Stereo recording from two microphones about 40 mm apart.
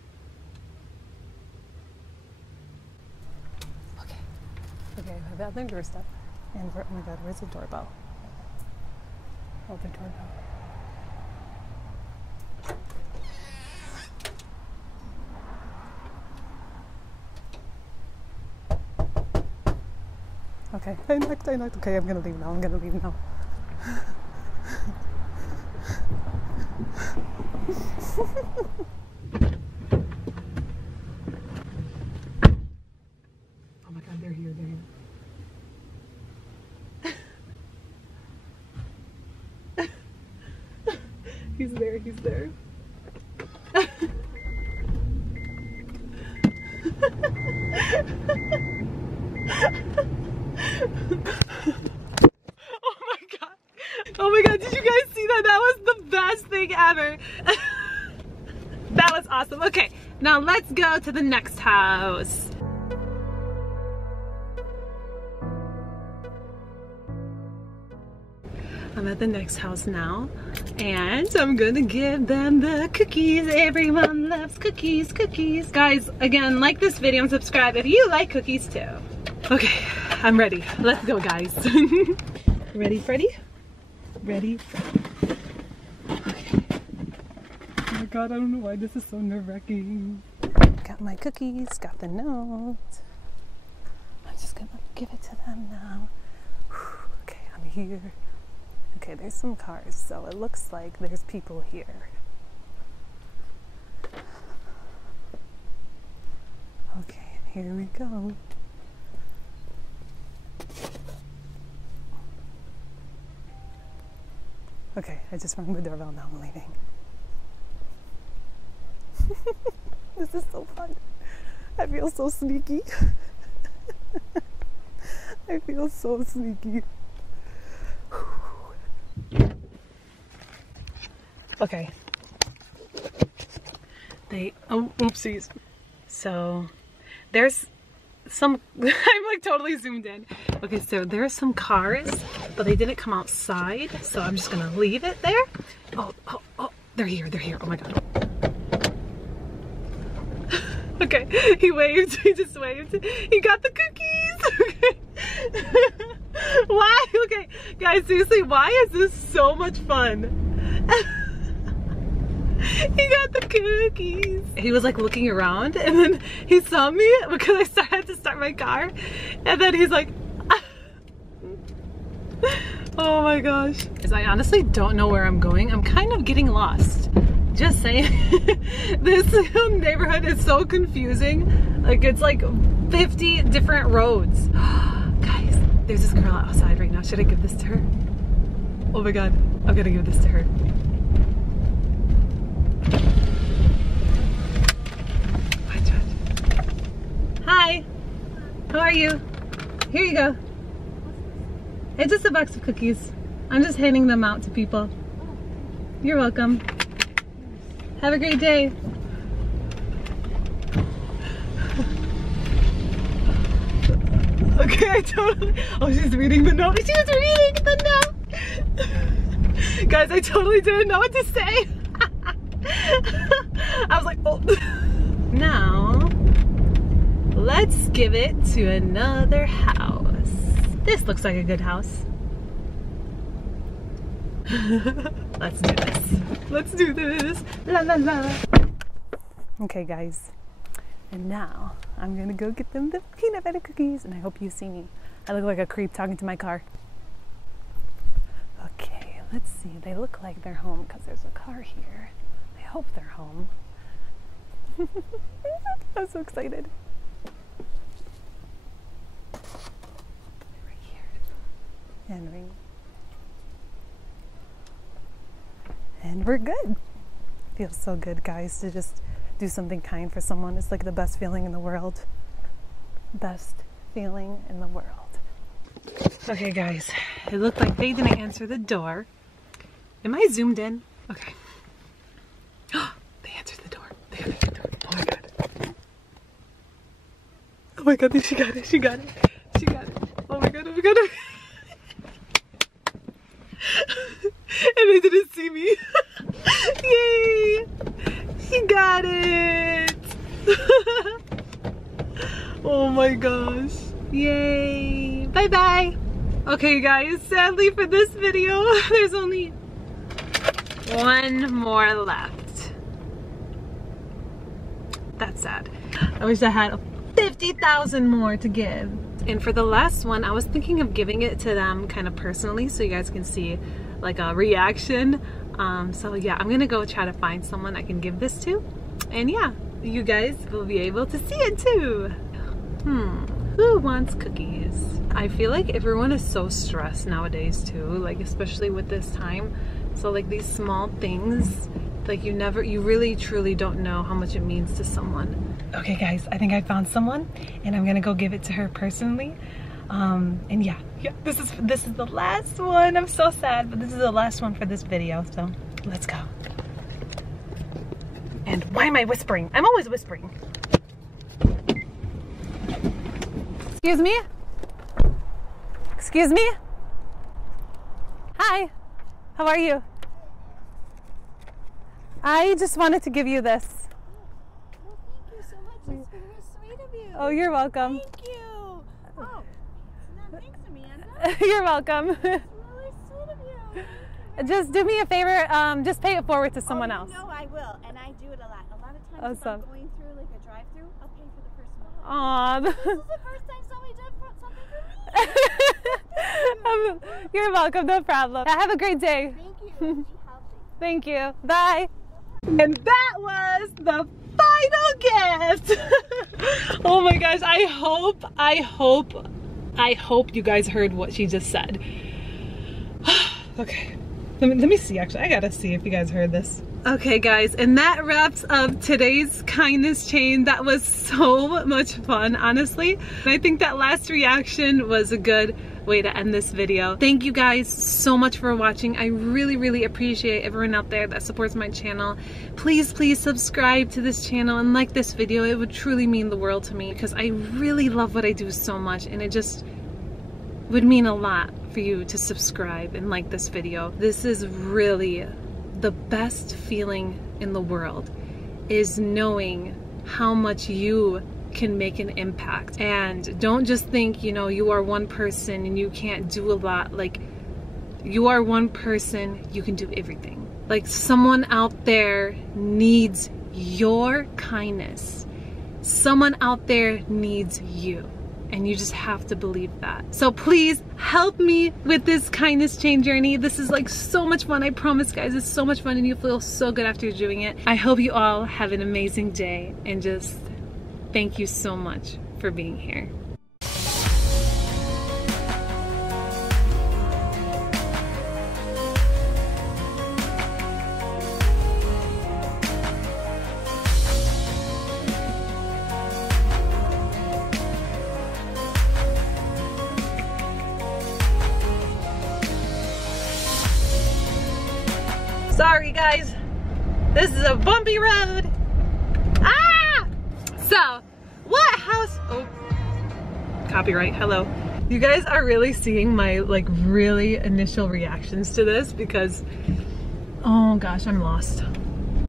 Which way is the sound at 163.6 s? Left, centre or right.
Centre.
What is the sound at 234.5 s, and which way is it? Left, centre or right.
Speech, centre.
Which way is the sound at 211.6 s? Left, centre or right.
Centre.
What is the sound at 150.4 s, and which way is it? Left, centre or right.
A woman's voice, centre.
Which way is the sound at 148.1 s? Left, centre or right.
Centre.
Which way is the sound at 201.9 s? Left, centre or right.
Centre.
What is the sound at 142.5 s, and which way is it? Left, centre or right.
Speech, centre.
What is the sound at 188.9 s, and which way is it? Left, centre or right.
A man's voice, centre.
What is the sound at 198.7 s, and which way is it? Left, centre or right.
Vehicle, centre.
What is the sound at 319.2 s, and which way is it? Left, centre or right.
Speech, centre.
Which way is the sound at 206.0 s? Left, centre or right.
Centre.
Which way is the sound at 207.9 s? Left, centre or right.
Centre.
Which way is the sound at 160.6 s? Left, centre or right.
Centre.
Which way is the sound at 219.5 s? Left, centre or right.
Centre.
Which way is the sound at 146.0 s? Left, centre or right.
Centre.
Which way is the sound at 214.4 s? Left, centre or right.
Centre.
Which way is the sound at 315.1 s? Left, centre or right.
Centre.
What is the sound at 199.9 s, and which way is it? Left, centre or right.
Speech, centre.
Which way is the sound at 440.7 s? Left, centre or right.
Centre.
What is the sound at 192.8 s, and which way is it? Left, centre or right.
Vehicle, centre.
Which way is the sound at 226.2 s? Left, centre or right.
Centre.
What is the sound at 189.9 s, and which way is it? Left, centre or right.
Vehicle, centre.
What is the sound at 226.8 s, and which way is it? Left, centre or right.
Speech, centre.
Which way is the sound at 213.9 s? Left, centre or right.
Centre.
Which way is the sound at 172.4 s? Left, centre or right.
Centre.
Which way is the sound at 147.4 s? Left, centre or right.
Centre.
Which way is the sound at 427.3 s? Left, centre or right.
Centre.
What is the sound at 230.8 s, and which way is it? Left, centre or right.
Speech, centre.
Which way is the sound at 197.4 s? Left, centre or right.
Centre.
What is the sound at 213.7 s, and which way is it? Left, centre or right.
Vehicle, centre.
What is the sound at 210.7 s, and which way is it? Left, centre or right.
Vehicle, centre.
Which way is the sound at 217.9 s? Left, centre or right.
Centre.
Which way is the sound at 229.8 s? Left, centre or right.
Centre.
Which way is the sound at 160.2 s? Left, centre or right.
Centre.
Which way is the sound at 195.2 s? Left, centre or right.
Centre.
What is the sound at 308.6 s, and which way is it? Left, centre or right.
Speech, centre.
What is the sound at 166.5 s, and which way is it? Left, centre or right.
Speech, centre.